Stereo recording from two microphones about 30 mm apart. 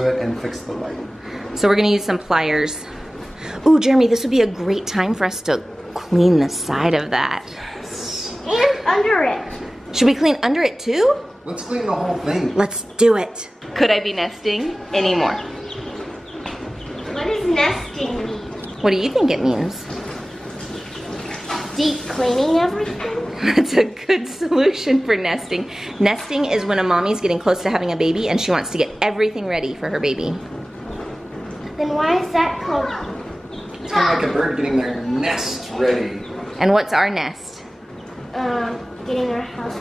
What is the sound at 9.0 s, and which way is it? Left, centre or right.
A woman's voice, centre.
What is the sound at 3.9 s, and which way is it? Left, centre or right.
A woman's voice, centre.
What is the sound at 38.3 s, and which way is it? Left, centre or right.
A woman's voice, centre.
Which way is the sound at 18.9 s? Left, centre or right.
Centre.